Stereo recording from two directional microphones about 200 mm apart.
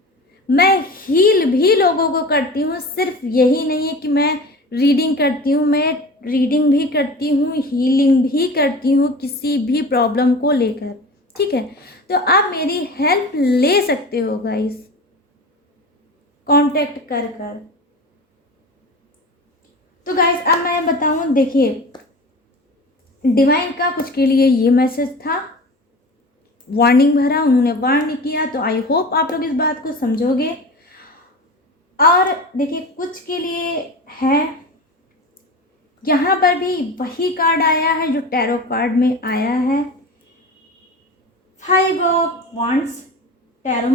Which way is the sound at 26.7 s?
50° left (ahead or behind).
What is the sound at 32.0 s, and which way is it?
A woman's voice, 50° left (ahead or behind).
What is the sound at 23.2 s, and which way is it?
A woman's voice, 50° left (ahead or behind).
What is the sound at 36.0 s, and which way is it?
A woman's voice, 50° left (ahead or behind).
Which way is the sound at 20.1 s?
45° left (ahead or behind).